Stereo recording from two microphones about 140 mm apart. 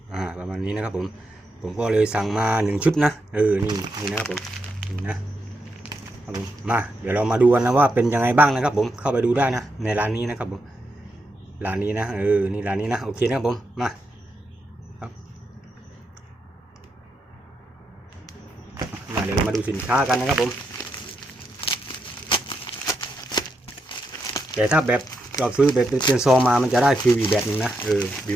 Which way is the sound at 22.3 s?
30° left (ahead or behind).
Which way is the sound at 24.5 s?
5° right (ahead or behind).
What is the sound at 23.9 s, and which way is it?
Crumpling, 25° left (ahead or behind).